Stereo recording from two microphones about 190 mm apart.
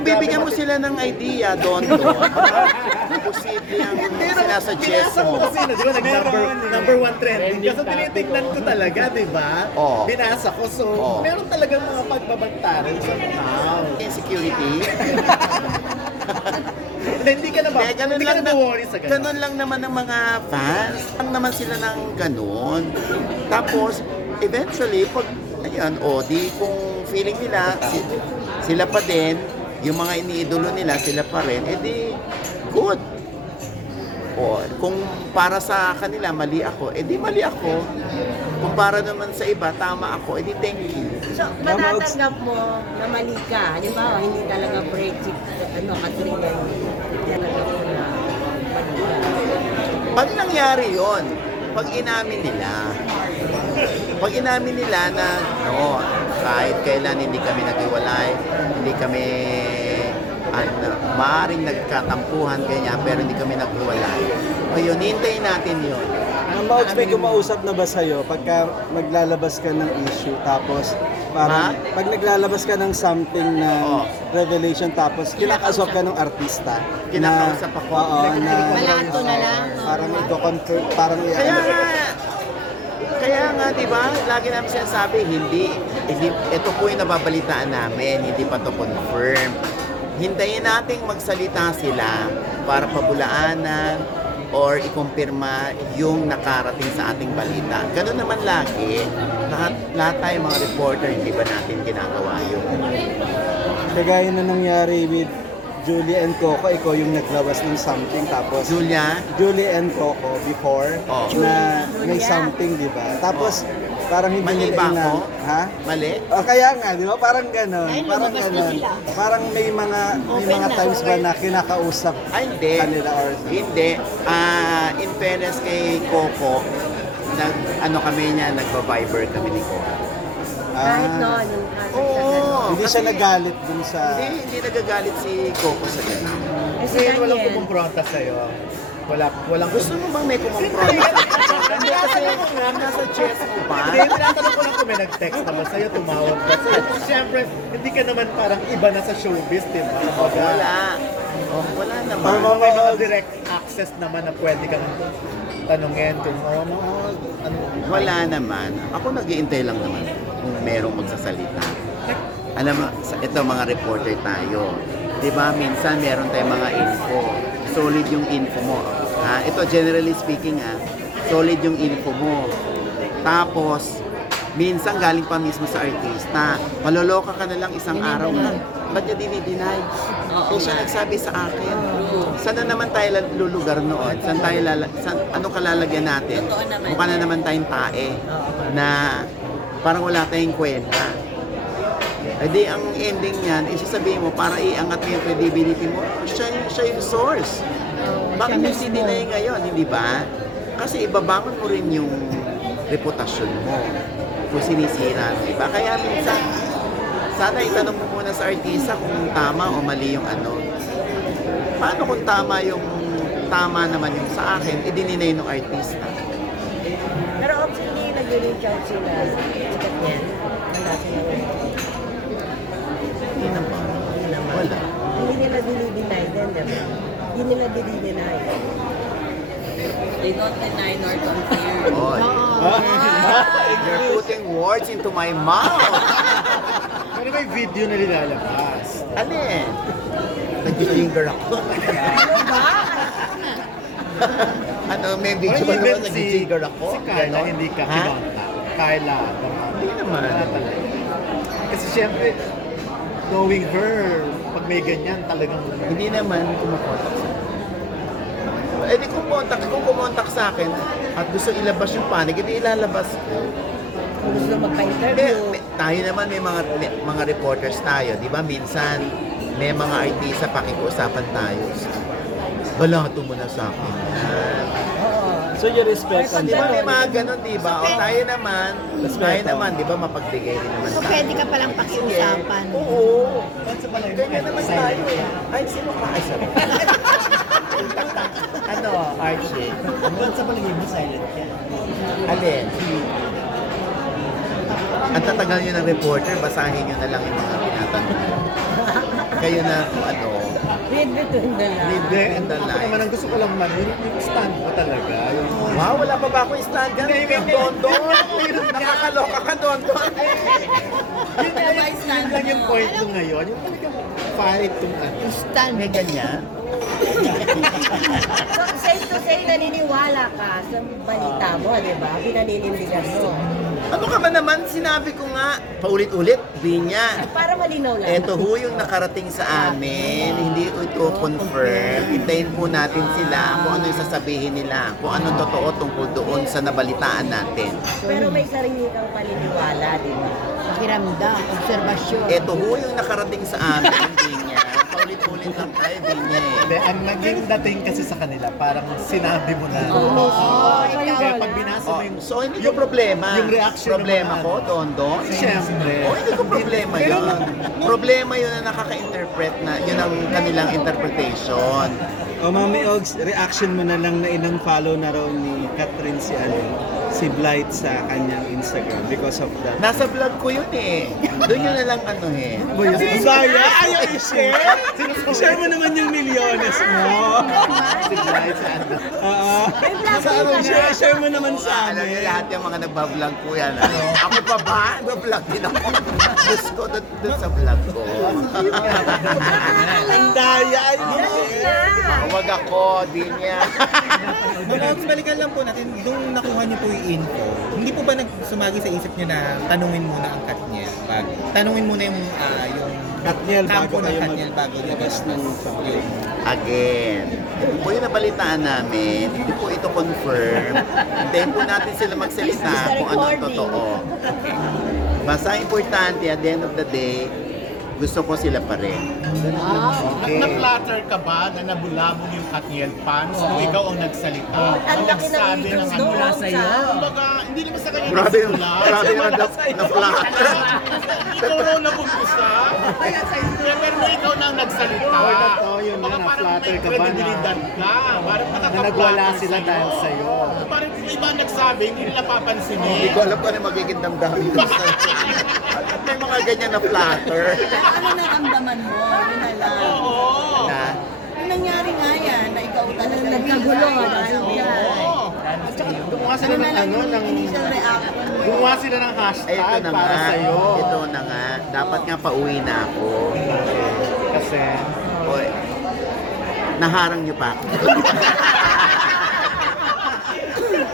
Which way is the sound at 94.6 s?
Centre (ahead or behind).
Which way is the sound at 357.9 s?
5° left (ahead or behind).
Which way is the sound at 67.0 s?
20° left (ahead or behind).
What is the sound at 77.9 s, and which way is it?
Speech, 20° left (ahead or behind).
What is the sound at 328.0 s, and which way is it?
A man's voice, centre (ahead or behind).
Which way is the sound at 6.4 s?
60° left (ahead or behind).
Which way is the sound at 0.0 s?
5° left (ahead or behind).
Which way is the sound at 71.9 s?
20° left (ahead or behind).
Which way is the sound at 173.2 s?
5° left (ahead or behind).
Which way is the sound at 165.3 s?
10° left (ahead or behind).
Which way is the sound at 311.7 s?
65° right (ahead or behind).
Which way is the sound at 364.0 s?
35° left (ahead or behind).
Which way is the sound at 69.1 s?
15° left (ahead or behind).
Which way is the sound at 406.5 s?
5° left (ahead or behind).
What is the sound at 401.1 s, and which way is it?
Speech, 60° right (ahead or behind).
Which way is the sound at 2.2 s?
30° right (ahead or behind).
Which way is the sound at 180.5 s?
5° left (ahead or behind).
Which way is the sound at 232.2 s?
35° right (ahead or behind).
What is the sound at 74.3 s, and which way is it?
Speech, 20° left (ahead or behind).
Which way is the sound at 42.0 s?
65° right (ahead or behind).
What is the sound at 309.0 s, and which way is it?
A man's voice, 10° left (ahead or behind).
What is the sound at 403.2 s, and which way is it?
Speech, 35° left (ahead or behind).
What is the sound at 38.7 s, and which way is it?
Speech, centre (ahead or behind).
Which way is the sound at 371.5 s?
5° left (ahead or behind).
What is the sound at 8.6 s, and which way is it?
Speech, 60° left (ahead or behind).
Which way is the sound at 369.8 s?
5° left (ahead or behind).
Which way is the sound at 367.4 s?
35° left (ahead or behind).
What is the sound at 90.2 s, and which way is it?
Speech, centre (ahead or behind).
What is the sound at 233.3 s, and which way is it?
Chatter, 30° left (ahead or behind).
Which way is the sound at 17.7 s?
5° left (ahead or behind).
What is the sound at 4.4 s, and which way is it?
Speech, 5° left (ahead or behind).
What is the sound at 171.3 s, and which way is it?
Speech, 5° left (ahead or behind).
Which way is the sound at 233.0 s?
30° right (ahead or behind).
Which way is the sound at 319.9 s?
55° right (ahead or behind).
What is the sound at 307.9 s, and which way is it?
Speech, 35° right (ahead or behind).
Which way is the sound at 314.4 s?
60° left (ahead or behind).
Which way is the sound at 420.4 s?
30° left (ahead or behind).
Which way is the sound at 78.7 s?
30° right (ahead or behind).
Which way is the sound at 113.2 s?
20° left (ahead or behind).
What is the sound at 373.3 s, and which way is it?
Speech, 40° left (ahead or behind).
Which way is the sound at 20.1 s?
5° left (ahead or behind).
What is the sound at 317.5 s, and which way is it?
Speech, 40° left (ahead or behind).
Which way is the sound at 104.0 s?
15° left (ahead or behind).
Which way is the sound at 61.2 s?
5° left (ahead or behind).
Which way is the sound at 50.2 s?
Centre (ahead or behind).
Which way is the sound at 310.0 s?
45° right (ahead or behind).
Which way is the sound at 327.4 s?
50° right (ahead or behind).